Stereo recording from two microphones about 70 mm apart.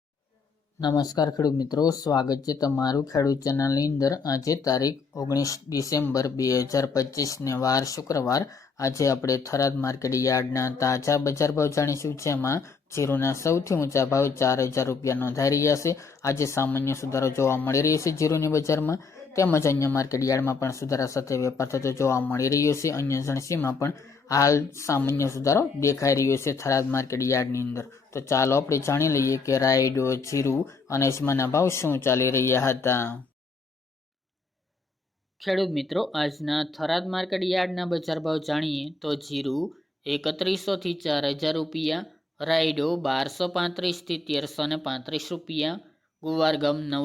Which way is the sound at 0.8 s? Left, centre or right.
Left.